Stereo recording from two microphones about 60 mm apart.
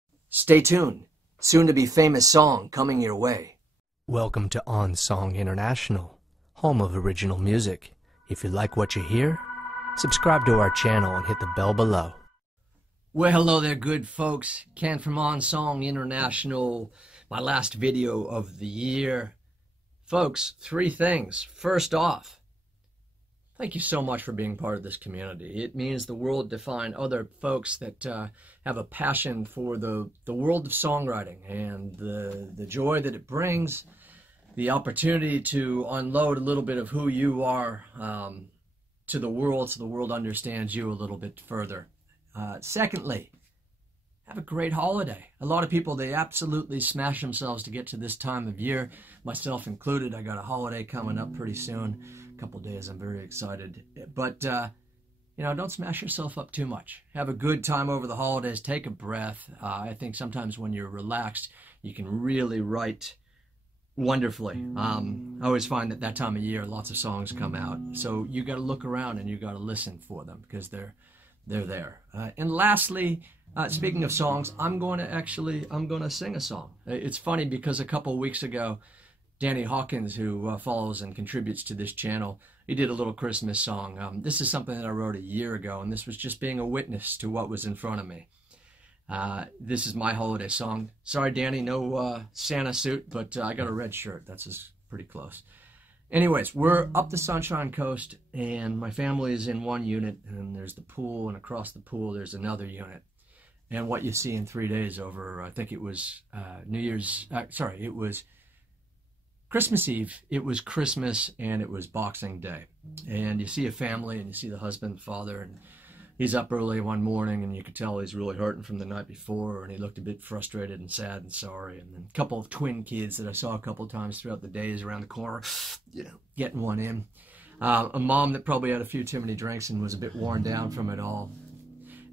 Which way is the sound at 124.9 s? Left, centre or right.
Centre.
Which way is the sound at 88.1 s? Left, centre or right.
Centre.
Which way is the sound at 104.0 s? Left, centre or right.
Right.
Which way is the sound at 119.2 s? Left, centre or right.
Right.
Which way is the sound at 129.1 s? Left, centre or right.
Right.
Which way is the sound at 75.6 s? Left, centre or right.
Centre.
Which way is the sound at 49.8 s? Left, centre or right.
Right.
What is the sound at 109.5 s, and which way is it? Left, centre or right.
Speech, right.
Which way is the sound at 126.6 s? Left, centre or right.
Right.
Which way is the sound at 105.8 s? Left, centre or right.
Right.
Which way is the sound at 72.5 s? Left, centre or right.
Right.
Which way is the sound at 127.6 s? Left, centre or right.
Right.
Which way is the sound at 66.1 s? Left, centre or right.
Right.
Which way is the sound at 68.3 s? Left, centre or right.
Centre.